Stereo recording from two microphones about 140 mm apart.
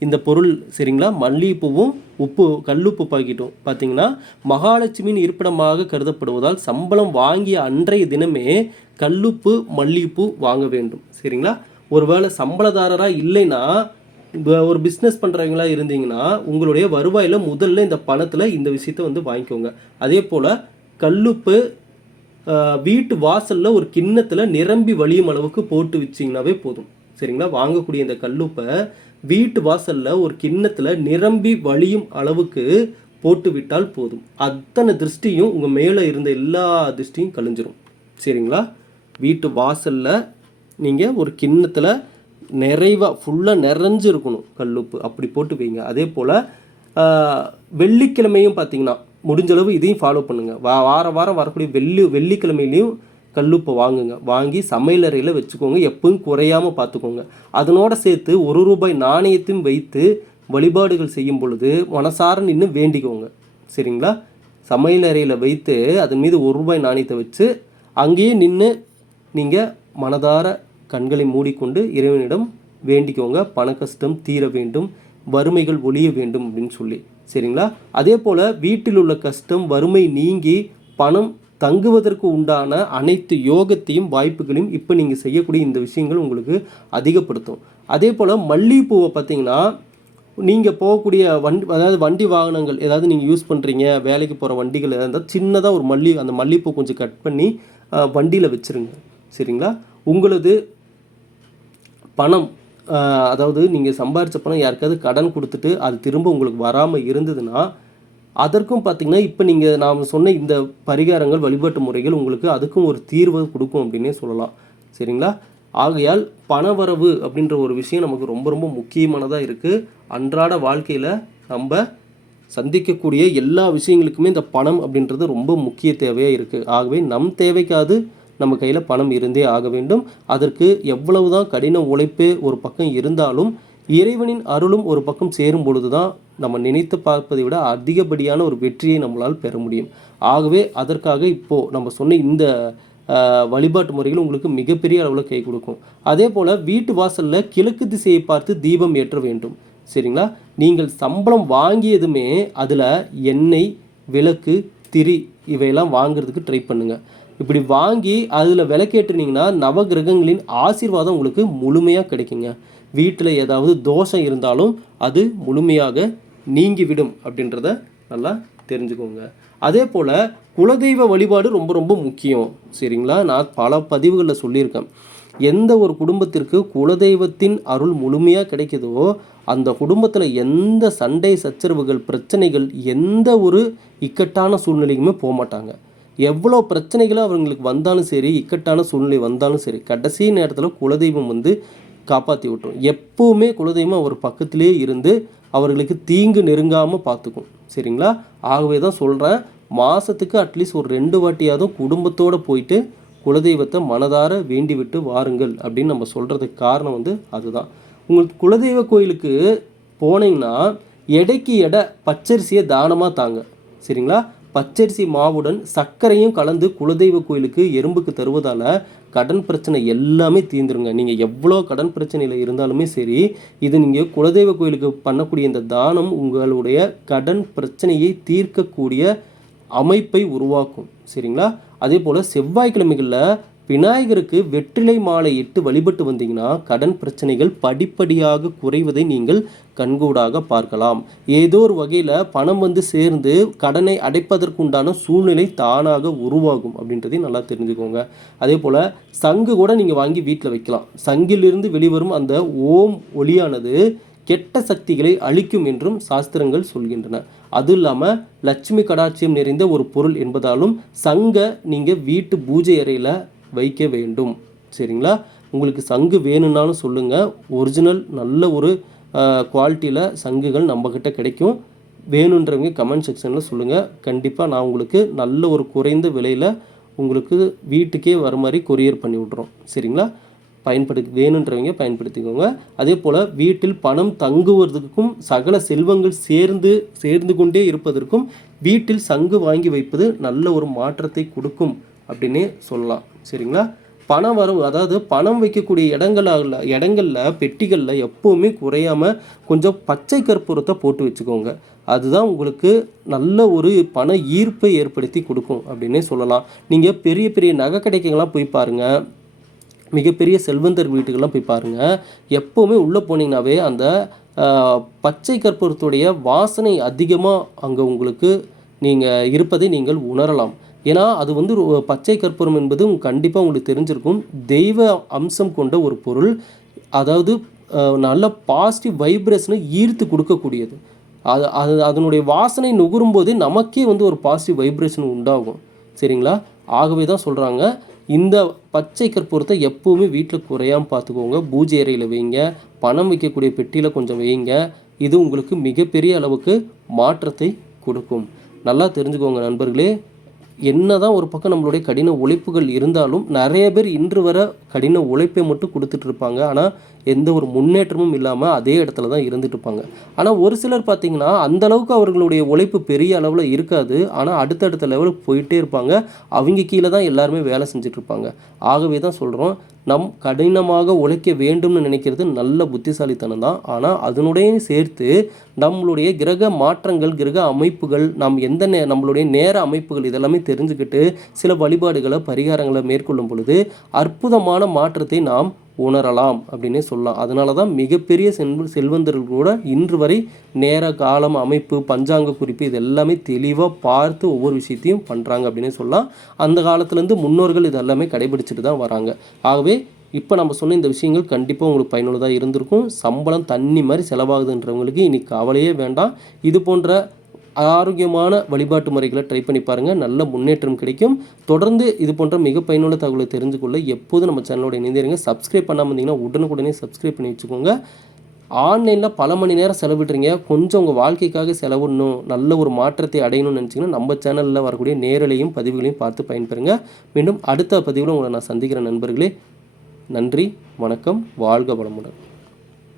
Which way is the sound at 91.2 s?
25° right (ahead or behind).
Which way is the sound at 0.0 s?
30° right (ahead or behind).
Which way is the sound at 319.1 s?
30° right (ahead or behind).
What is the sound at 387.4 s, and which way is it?
Speech, 25° right (ahead or behind).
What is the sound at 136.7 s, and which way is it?
Speech, 25° right (ahead or behind).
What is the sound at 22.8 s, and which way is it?
Speech, 30° right (ahead or behind).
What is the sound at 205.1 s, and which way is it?
Speech, 25° right (ahead or behind).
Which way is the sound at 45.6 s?
20° right (ahead or behind).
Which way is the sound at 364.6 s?
20° right (ahead or behind).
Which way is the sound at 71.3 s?
15° right (ahead or behind).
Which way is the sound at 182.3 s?
30° right (ahead or behind).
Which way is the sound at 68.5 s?
30° right (ahead or behind).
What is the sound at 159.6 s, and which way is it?
Speech, 30° right (ahead or behind).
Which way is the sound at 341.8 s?
30° right (ahead or behind).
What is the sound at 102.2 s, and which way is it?
Speech, 20° right (ahead or behind).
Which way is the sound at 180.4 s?
15° right (ahead or behind).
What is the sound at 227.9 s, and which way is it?
Speech, 25° right (ahead or behind).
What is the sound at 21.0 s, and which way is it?
Speech, 30° right (ahead or behind).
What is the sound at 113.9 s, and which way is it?
Speech, 20° right (ahead or behind).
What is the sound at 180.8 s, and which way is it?
Speech, 30° right (ahead or behind).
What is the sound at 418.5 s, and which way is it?
Speech, 30° right (ahead or behind).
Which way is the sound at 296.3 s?
30° right (ahead or behind).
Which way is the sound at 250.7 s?
30° right (ahead or behind).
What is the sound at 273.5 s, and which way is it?
Speech, 30° right (ahead or behind).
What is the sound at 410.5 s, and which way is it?
Speech, 30° right (ahead or behind).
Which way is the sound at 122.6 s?
35° right (ahead or behind).